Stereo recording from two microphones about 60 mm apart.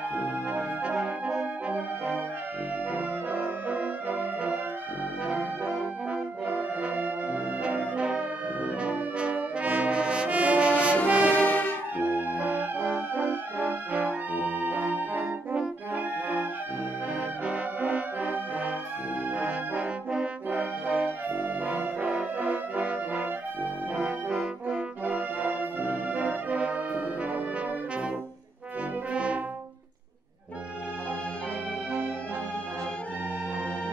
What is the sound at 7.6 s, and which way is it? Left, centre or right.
Music, centre.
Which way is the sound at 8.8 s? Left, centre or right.
Right.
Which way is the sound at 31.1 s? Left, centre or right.
Centre.